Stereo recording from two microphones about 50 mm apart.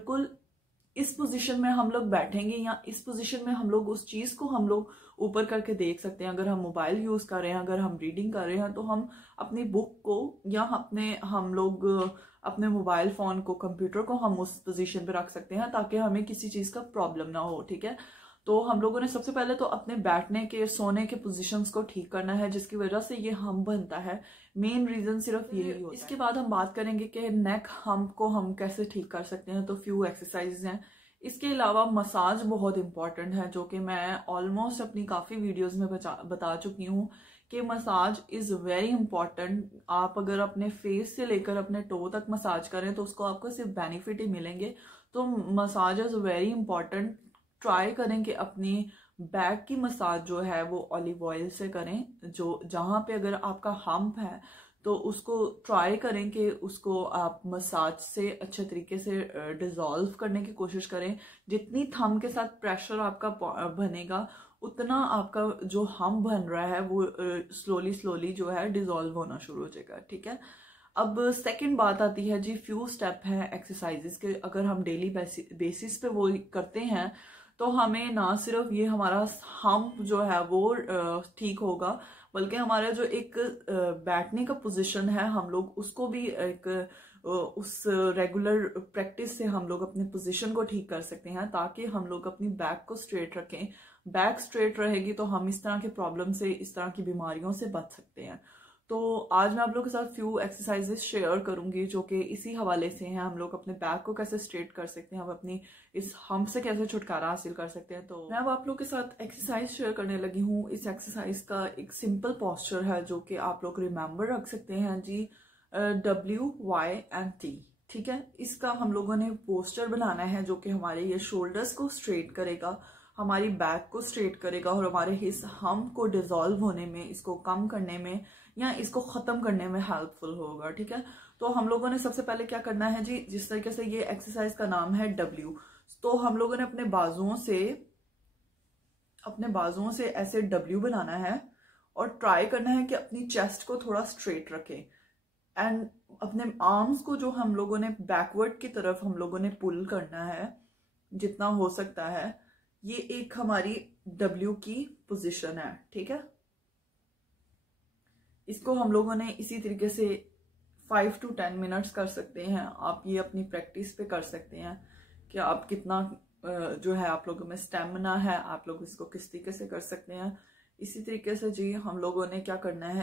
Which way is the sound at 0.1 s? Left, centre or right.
Right.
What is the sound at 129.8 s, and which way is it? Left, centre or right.
Speech, right.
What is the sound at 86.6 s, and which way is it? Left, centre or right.
Speech, right.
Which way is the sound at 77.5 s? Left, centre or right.
Right.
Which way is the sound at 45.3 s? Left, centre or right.
Right.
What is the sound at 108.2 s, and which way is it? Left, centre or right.
A woman's voice, right.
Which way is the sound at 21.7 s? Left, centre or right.
Right.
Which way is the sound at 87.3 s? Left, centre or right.
Right.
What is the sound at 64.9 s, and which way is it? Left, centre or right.
A woman's voice, right.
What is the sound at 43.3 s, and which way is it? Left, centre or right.
Speech, right.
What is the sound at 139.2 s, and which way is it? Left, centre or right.
Speech, right.